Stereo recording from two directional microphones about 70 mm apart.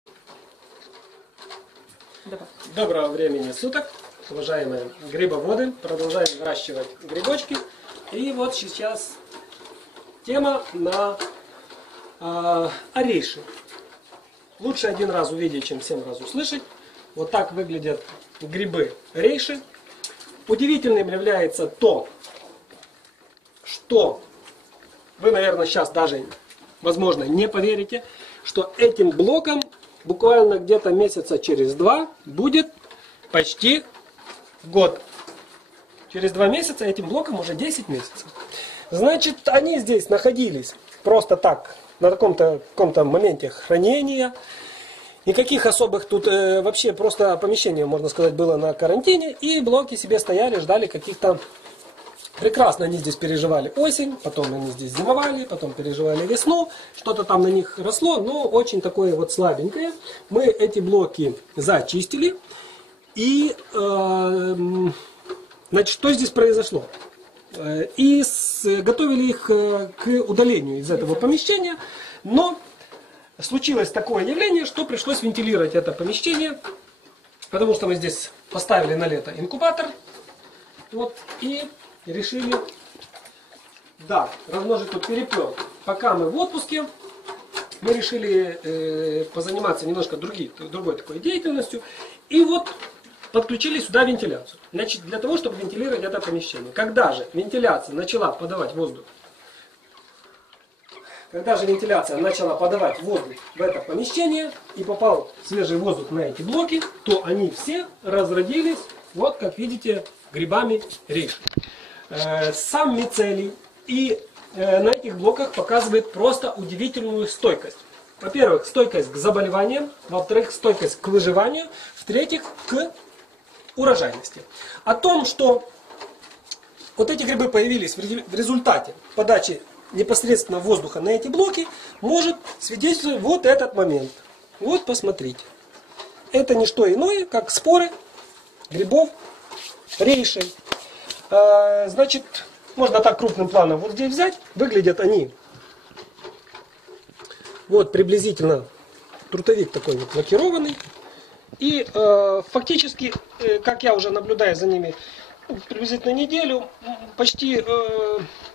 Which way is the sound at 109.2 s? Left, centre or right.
Right.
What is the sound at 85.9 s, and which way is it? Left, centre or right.
Speech, left.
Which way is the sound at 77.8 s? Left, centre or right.
Centre.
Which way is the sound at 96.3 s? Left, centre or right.
Right.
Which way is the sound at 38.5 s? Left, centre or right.
Right.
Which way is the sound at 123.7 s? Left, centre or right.
Right.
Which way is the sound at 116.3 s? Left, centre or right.
Right.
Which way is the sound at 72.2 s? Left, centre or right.
Right.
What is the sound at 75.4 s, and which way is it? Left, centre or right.
Speech, right.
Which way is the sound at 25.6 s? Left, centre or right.
Left.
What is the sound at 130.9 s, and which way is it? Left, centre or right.
Speech, right.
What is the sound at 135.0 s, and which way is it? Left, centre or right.
Speech, right.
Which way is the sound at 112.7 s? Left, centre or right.
Centre.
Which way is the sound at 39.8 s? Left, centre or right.
Right.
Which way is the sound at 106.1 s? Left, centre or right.
Centre.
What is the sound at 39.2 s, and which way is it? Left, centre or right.
Speech, right.